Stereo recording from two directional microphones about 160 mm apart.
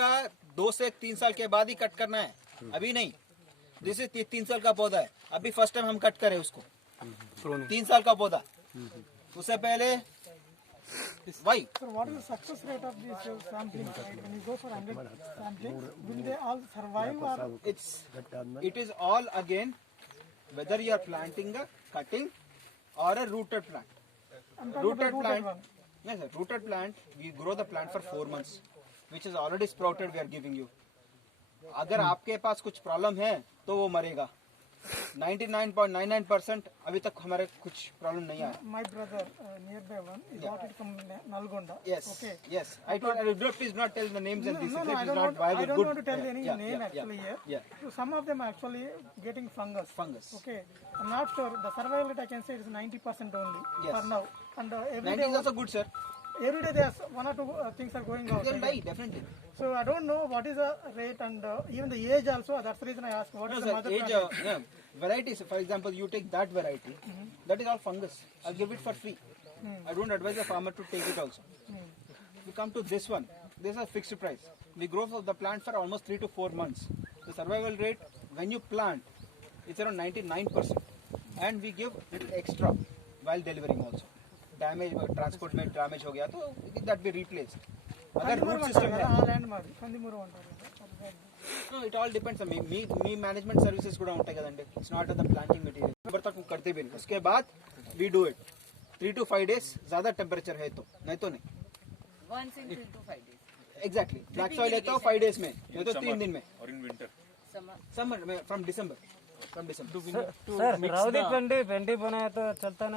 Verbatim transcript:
दो से तीन साल के बाद ही कट करना है, अभी नहीं। दिस इज तीन साल का पौधा है, अभी फर्स्ट टाइम हम कट करें उसको। तीन साल का पौधा, उससे पहले भाई Sir, what is the success rate of this sampling? When you go for one hundred sampling, will they all survive or it's it is all again whether you are planting a cutting or a rooted plant. Rooted plant, yes sir, rooted plant we grow the plant for four months, which is already sprouted. We are giving you. अगर आपके पास कुछ problem है तो वो मरेगा। ninety-nine point nine nine percent अभी तक हमारे कुछ प्रॉब्लम नहीं आया। My brother uh, nearby one, he got it from Nalgonda. Yes. Okay. Yes. I told. Uh, please not tell the names and this. No, no, I don't want. I don't good. want to tell yeah, any yeah, name yeah, actually yeah, here. Yeah. So some of them are actually getting fungus. Fungus. Okay. I'm not sure. The survival rate I can say is ninety percent only yes. for now. And uh, every ninety day is also good, sir. Every day there's one or two uh, things are going out. They'll die, definitely. So I don't know what is the rate and uh, even the age also. That's the reason I asked. What no, is the mother age? Uh, yeah. Varieties. For example, you take that variety. Mm-hmm. That is all fungus. I'll give it for free. Mm. I don't advise the farmer to take it also. Mm. We come to this one. This is a fixed price. We grow for the plant for almost three to four months. The survival rate when you plant, it's around ninety-nine percent, and we give little extra while delivering also. Damage, transport में damage हो गया तो that be replaced. अगर root system है, no, it all depends on me. Me, me management services కూడా ఉంటాయి కదండి. It's not the planting material. November तक करते भी नहीं. उसके बाद we do it. Three to five days ज़्यादा temperature है तो नहीं तो नहीं. Once in three to five days. Exactly. Black soil लेता हूँ five days में, नहीं तो तीन दिन में. Or in winter. Summer. Summer from December. From December. Sir, Rahul ji twenty twenty बनाया तो चलता नहीं.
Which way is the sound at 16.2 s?
20° right (ahead or behind).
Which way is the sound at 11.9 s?
20° right (ahead or behind).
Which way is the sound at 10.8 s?
15° right (ahead or behind).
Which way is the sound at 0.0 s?
20° right (ahead or behind).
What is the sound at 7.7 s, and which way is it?
Speech, 25° right (ahead or behind).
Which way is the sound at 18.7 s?
25° right (ahead or behind).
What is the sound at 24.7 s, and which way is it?
Speech, 20° right (ahead or behind).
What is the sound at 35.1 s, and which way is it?
Speech, 25° right (ahead or behind).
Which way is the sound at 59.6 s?
20° right (ahead or behind).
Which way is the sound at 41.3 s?
20° right (ahead or behind).